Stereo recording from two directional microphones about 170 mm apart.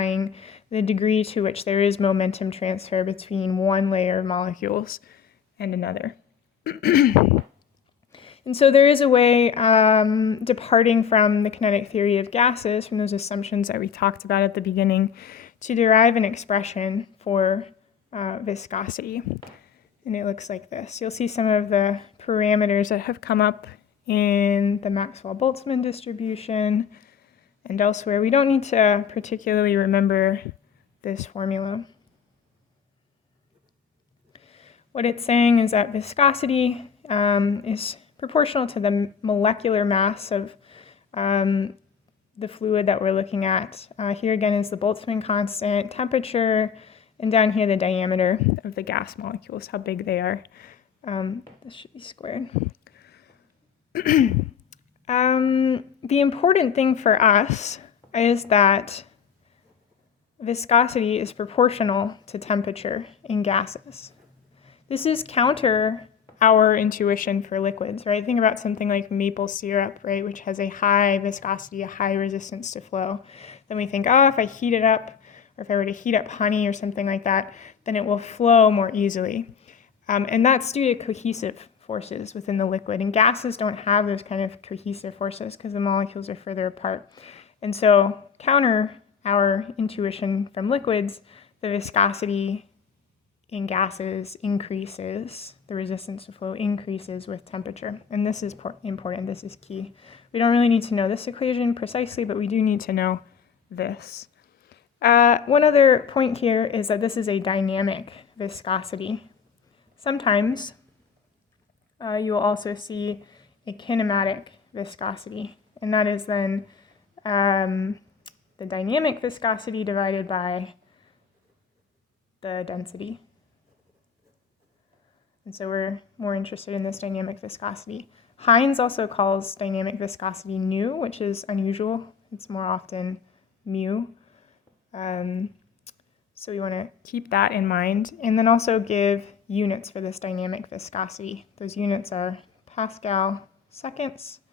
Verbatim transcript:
the degree to which there is momentum transfer between one layer of molecules and another. And so there is a way, um, departing from the kinetic theory of gases, from those assumptions that we talked about at the beginning, to derive an expression for uh, viscosity. And it looks like this. You'll see some of the parameters that have come up in the Maxwell-Boltzmann distribution and elsewhere. We don't need to particularly remember this formula. What it's saying is that viscosity um, is proportional to the molecular mass of um, the fluid that we're looking at. Uh, here again is the Boltzmann constant, temperature, and down here the diameter of the gas molecules, how big they are. Um, this should be squared. um, the important thing for us is that viscosity is proportional to temperature in gases. This is counter our intuition for liquids, right? Think about something like maple syrup, right, which has a high viscosity, a high resistance to flow. Then we think, oh, if I heat it up, or if I were to heat up honey or something like that, then it will flow more easily. Um, and that's due to cohesive forces within the liquid. And gases don't have those kind of cohesive forces because the molecules are further apart. And so counter our intuition from liquids, the viscosity in gases increases, the resistance to flow increases with temperature. And this is important, this is key. We don't really need to know this equation precisely, but we do need to know this. Uh, one other point here is that this is a dynamic viscosity. Sometimes uh, you will also see a kinematic viscosity, and that is then um, the dynamic viscosity divided by the density. And so we're more interested in this dynamic viscosity. Heinz also calls dynamic viscosity nu, which is unusual. It's more often mu. Um, so we want to keep that in mind. And then also give units for this dynamic viscosity. Those units are Pascal seconds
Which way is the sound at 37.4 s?
25° left (ahead or behind).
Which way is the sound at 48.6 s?
65° left (ahead or behind).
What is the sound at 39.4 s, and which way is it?
Speech, 35° left (ahead or behind).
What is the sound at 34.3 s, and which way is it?
Speech, 35° left (ahead or behind).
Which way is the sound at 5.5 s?
75° left (ahead or behind).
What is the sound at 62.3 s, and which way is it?
A woman's voice, 40° left (ahead or behind).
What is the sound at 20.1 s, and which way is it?
Speech, 45° left (ahead or behind).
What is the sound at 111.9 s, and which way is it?
A woman's voice, 25° left (ahead or behind).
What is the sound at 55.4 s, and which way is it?
Speech, 30° left (ahead or behind).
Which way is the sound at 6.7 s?
65° left (ahead or behind).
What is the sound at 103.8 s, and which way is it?
A woman's voice, 75° left (ahead or behind).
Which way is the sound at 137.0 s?
60° left (ahead or behind).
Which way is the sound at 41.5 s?
25° left (ahead or behind).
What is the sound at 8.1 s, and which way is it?
Speech, 30° left (ahead or behind).